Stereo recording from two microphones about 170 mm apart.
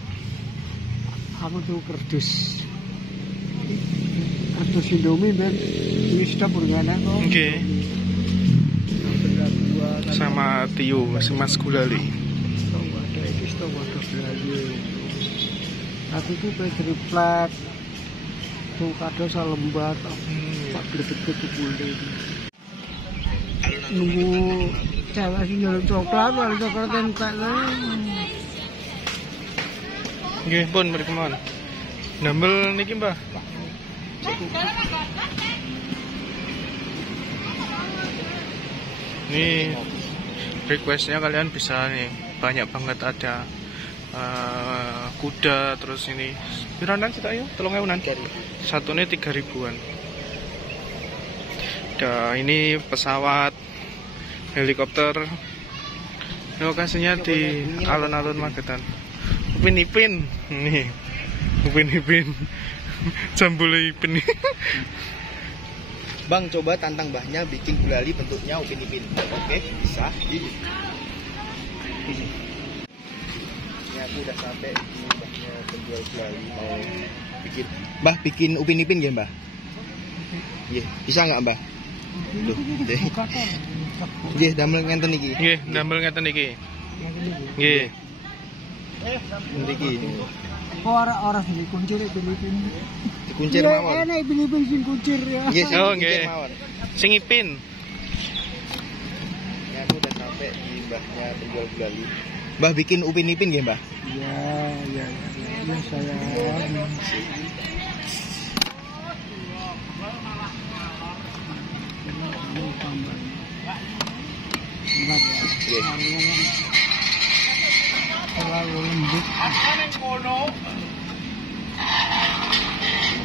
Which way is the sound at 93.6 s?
25° left (ahead or behind).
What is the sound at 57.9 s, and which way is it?
A man's voice, 15° left (ahead or behind).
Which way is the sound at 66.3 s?
90° left.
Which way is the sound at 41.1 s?
5° right (ahead or behind).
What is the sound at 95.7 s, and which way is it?
Speech, 5° left (ahead or behind).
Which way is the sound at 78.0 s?
65° left (ahead or behind).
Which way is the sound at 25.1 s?
5° left (ahead or behind).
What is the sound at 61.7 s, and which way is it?
A man's voice, 15° left (ahead or behind).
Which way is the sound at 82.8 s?
55° left (ahead or behind).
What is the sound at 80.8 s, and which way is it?
A man's voice, 60° left (ahead or behind).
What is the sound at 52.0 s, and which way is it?
Speech, 5° right (ahead or behind).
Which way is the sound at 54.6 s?
5° left (ahead or behind).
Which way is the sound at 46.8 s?
10° left (ahead or behind).